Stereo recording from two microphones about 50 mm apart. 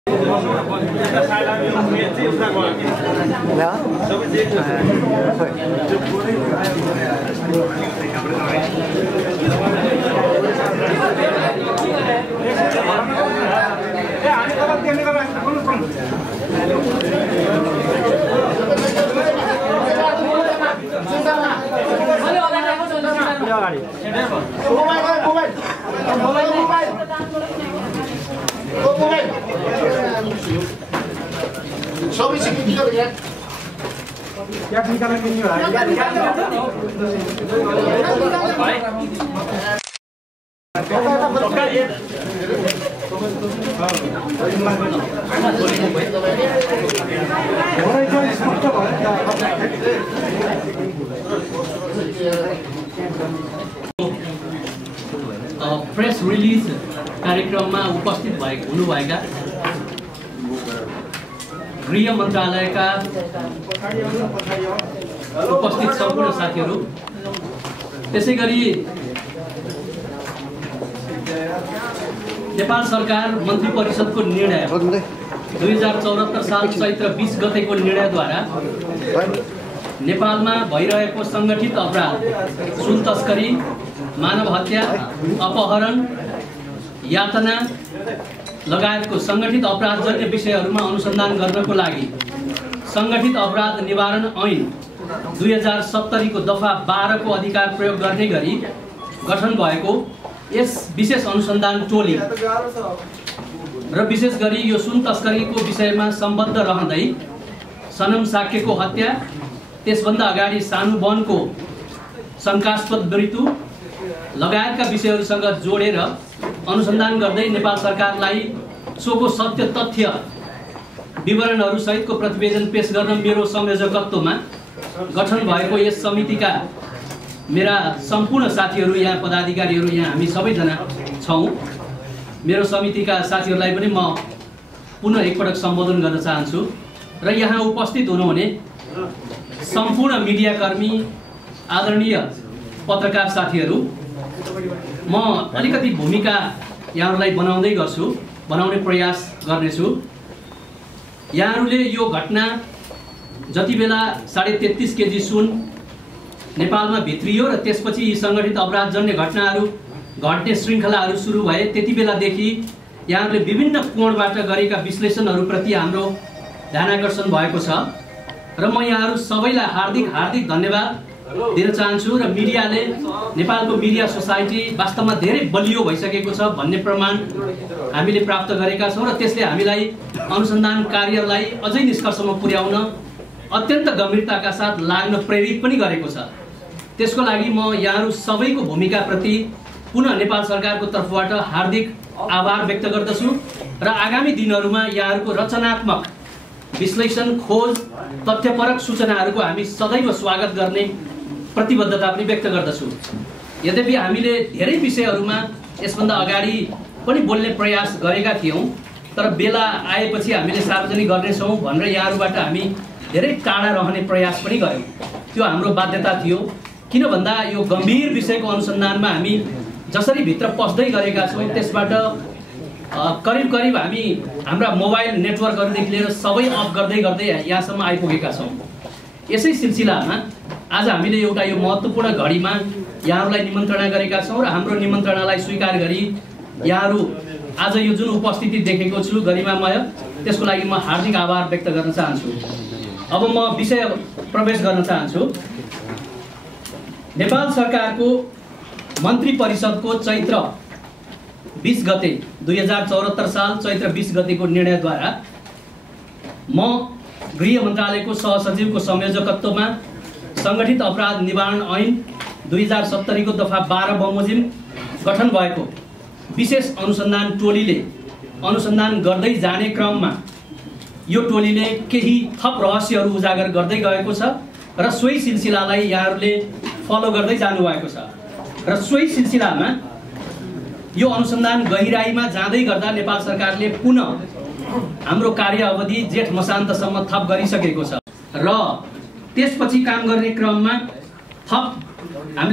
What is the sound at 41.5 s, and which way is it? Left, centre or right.
Speech, centre.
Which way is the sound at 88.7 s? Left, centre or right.
Centre.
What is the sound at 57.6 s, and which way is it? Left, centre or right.
A man's voice, centre.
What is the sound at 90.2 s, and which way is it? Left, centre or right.
A man's voice, centre.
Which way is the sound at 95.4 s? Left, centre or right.
Centre.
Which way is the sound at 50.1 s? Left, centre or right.
Right.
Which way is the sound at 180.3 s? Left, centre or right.
Centre.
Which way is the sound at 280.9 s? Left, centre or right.
Centre.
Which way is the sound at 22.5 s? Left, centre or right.
Centre.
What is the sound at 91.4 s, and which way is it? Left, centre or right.
A man's voice, right.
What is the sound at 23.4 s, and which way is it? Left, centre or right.
Speech, left.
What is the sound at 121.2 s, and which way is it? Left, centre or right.
A man's voice, centre.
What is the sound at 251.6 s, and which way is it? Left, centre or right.
Speech, centre.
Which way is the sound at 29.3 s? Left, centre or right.
Centre.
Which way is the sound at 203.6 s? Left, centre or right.
Centre.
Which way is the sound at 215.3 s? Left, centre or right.
Centre.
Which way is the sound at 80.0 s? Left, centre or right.
Centre.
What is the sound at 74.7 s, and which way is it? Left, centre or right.
A man's voice, centre.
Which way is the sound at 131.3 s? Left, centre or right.
Centre.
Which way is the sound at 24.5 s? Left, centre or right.
Centre.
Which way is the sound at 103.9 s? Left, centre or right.
Centre.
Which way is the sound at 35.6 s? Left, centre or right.
Right.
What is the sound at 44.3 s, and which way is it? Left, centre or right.
Speech, right.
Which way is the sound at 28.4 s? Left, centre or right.
Right.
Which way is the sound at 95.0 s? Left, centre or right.
Right.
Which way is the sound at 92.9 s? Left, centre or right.
Centre.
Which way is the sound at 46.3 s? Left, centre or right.
Right.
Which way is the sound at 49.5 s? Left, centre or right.
Right.